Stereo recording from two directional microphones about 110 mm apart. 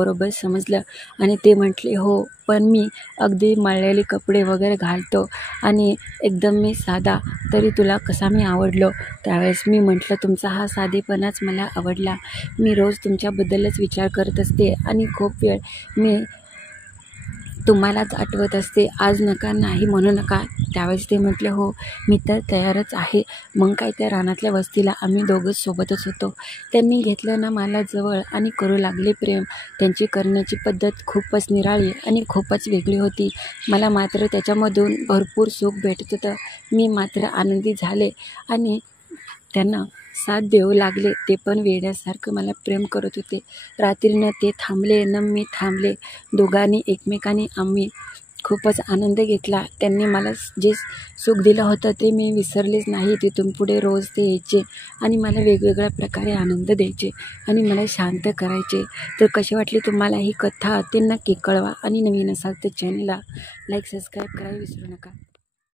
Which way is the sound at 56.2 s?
5° left (ahead or behind).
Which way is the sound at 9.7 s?
25° left (ahead or behind).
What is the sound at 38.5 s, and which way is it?
A woman's voice, 25° left (ahead or behind).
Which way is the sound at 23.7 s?
20° left (ahead or behind).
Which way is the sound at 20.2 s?
5° left (ahead or behind).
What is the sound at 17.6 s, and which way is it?
Speech, 15° left (ahead or behind).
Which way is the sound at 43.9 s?
25° left (ahead or behind).